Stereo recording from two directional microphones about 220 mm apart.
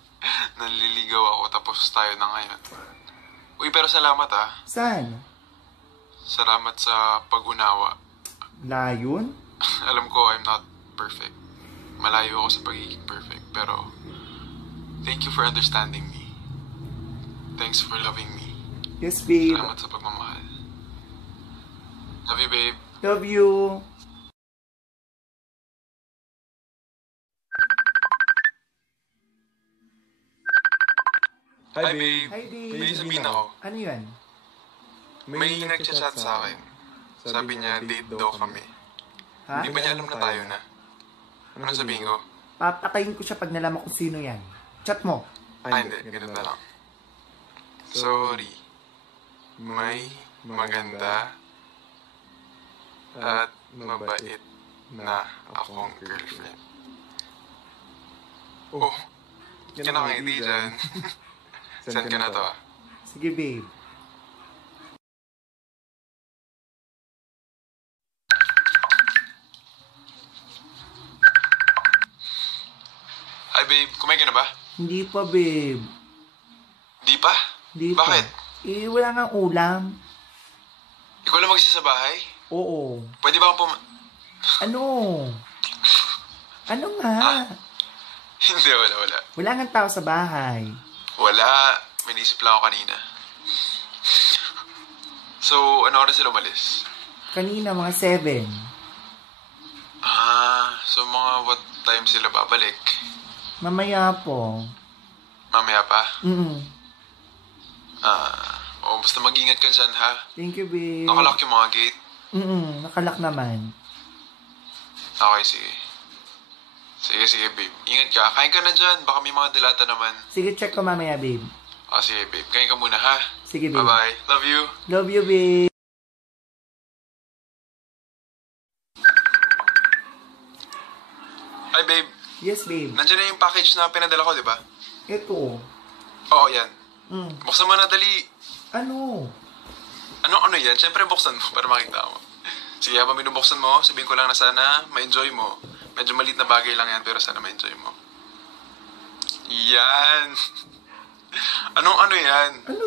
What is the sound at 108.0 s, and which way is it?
Speech, 50° right (ahead or behind).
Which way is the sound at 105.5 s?
55° right (ahead or behind).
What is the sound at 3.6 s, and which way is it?
Speech, 55° right (ahead or behind).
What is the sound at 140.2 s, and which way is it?
Speech, 55° right (ahead or behind).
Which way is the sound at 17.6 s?
50° right (ahead or behind).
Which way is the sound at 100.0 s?
50° right (ahead or behind).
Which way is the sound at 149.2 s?
55° right (ahead or behind).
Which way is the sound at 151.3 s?
55° right (ahead or behind).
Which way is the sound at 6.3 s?
55° right (ahead or behind).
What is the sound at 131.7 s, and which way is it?
Speech, 50° right (ahead or behind).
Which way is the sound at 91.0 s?
50° right (ahead or behind).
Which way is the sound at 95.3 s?
50° right (ahead or behind).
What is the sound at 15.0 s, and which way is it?
Speech, 50° right (ahead or behind).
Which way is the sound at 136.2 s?
55° right (ahead or behind).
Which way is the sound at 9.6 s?
50° right (ahead or behind).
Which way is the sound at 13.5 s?
55° right (ahead or behind).